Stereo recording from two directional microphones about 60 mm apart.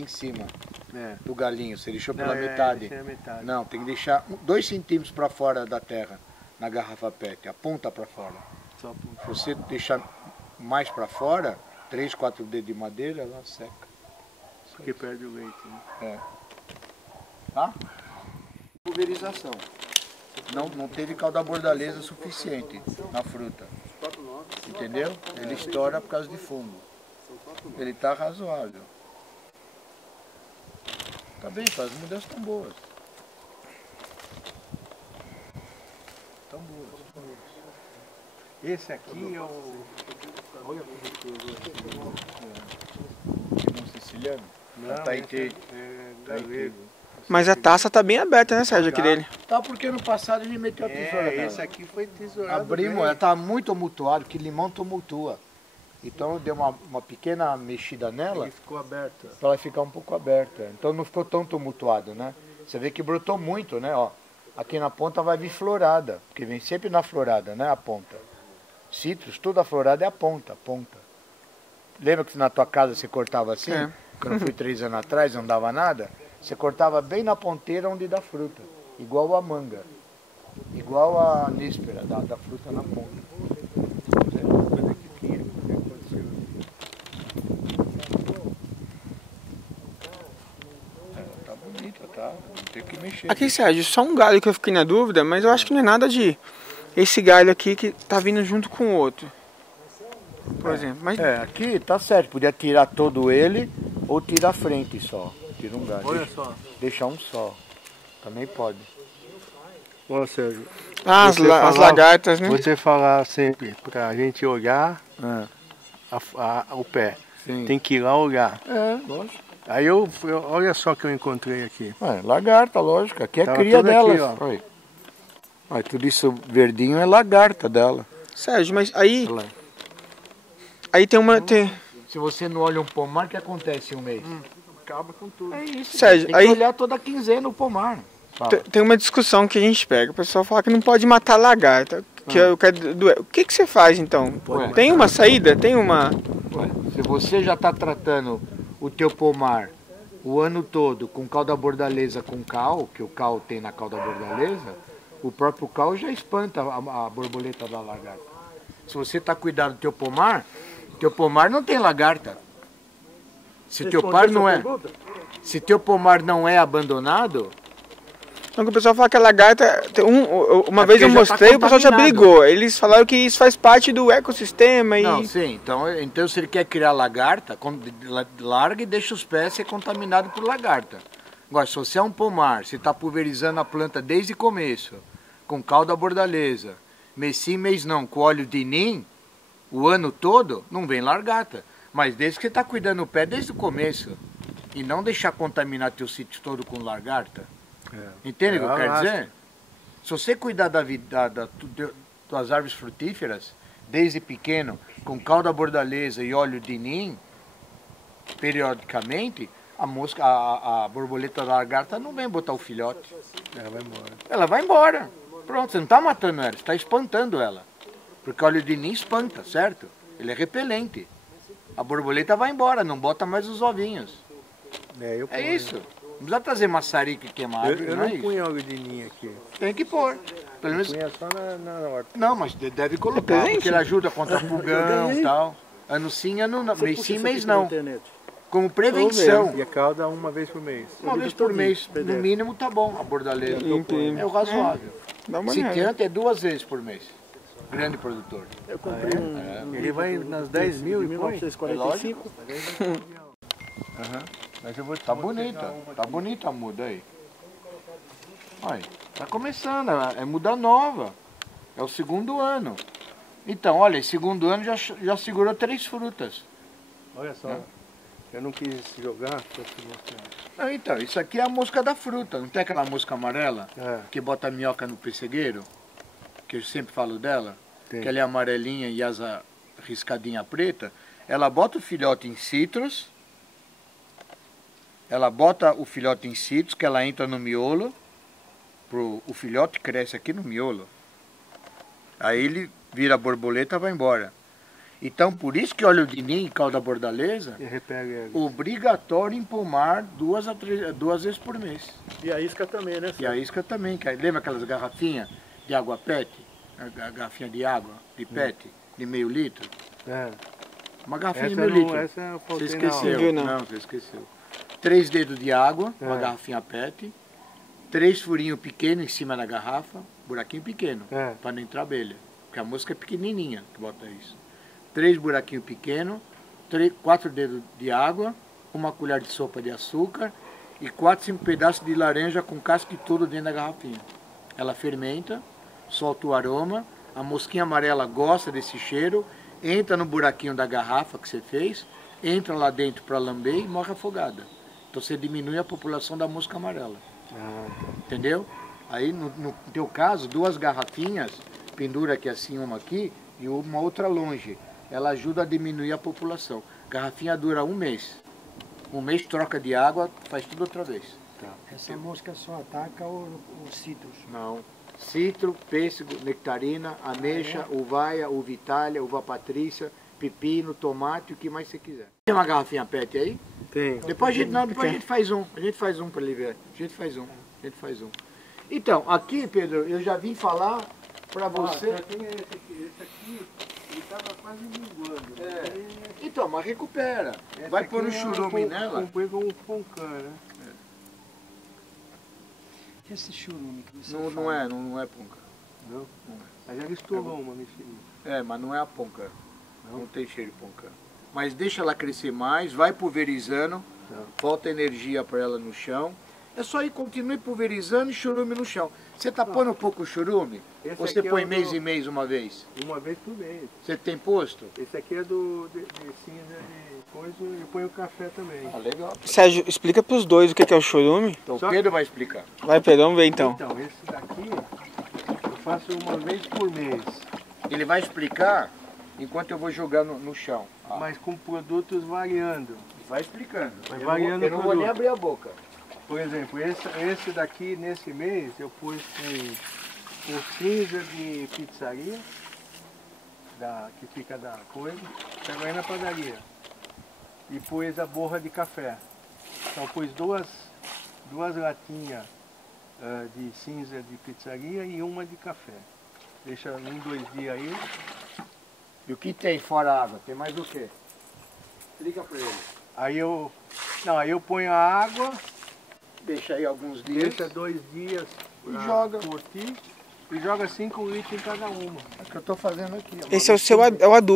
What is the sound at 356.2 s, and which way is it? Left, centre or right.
Speech, centre.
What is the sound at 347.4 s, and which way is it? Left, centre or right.
Speech, left.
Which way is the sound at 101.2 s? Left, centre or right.
Left.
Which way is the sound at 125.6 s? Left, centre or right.
Left.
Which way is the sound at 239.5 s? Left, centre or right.
Right.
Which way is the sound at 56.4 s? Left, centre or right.
Centre.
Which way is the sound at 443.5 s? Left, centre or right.
Centre.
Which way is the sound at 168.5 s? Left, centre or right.
Centre.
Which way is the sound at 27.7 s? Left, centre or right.
Centre.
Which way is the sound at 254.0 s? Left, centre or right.
Centre.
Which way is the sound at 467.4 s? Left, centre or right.
Left.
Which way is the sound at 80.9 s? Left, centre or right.
Right.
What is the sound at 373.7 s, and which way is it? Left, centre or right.
Speech, left.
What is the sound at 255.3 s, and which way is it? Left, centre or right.
Speech, centre.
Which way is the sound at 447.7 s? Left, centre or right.
Centre.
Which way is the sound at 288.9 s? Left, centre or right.
Centre.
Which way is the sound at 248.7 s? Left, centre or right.
Left.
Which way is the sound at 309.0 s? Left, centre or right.
Centre.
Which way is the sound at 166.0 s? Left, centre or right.
Centre.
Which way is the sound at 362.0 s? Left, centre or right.
Right.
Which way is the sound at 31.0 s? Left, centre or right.
Centre.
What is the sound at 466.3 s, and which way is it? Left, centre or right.
Speech, centre.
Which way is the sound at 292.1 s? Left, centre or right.
Centre.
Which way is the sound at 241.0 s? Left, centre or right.
Centre.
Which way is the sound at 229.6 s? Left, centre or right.
Centre.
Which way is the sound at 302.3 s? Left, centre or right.
Right.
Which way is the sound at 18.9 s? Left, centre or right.
Centre.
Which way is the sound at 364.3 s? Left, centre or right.
Centre.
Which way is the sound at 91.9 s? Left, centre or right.
Centre.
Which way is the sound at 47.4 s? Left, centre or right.
Centre.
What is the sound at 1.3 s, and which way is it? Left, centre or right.
Speech, centre.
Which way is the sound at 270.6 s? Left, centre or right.
Centre.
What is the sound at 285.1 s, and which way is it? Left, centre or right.
Speech, centre.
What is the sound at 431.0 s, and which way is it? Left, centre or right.
Speech, centre.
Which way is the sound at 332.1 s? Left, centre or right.
Centre.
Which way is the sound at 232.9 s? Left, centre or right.
Centre.